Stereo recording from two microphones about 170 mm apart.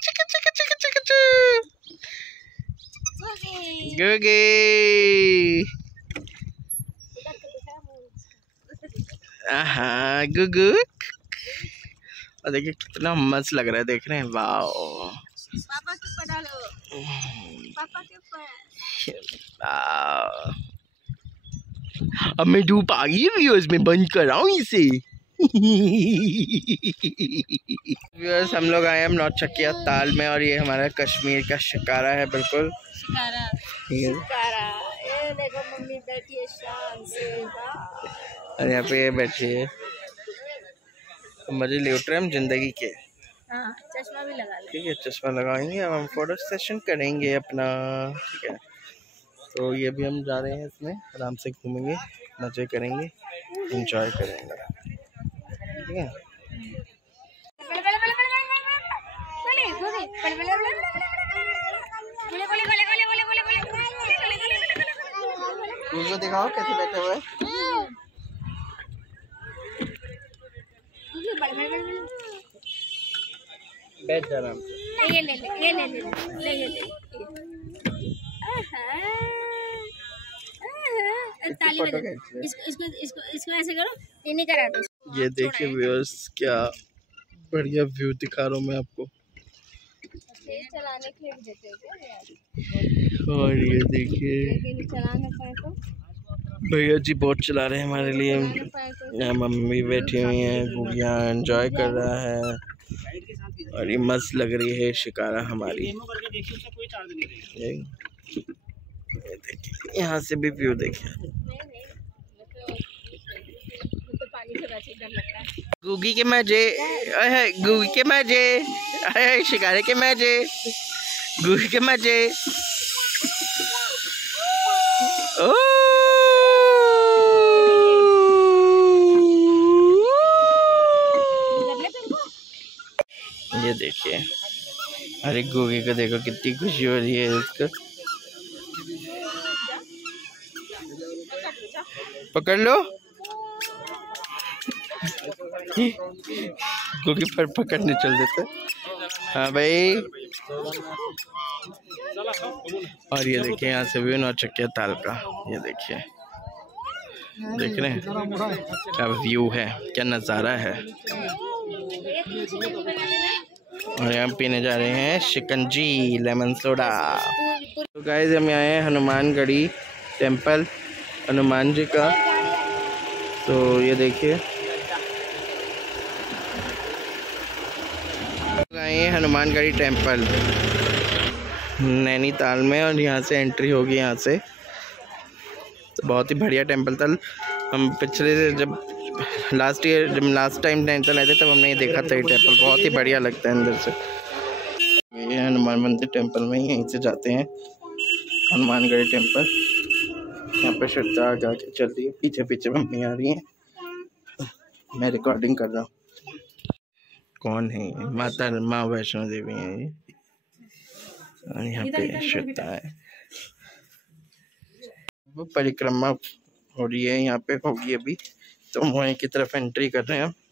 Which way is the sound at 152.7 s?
20° left (ahead or behind).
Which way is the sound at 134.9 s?
Centre (ahead or behind).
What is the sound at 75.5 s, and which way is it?
Speech, 40° left (ahead or behind).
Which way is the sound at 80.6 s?
25° left (ahead or behind).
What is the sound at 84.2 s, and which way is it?
Speech, 55° left (ahead or behind).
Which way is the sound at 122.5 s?
65° left (ahead or behind).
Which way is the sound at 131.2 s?
20° right (ahead or behind).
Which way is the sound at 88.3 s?
Centre (ahead or behind).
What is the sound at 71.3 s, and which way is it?
A woman's voice, 30° right (ahead or behind).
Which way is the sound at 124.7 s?
Centre (ahead or behind).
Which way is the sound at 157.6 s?
Centre (ahead or behind).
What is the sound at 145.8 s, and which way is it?
Speech, 10° left (ahead or behind).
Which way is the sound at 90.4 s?
60° left (ahead or behind).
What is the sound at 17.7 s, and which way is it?
Speech, 20° left (ahead or behind).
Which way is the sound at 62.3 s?
70° left (ahead or behind).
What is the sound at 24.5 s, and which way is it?
Speech, 20° left (ahead or behind).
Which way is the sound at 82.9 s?
25° left (ahead or behind).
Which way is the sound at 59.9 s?
Centre (ahead or behind).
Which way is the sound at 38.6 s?
20° left (ahead or behind).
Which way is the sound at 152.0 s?
40° left (ahead or behind).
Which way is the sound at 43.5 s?
70° right (ahead or behind).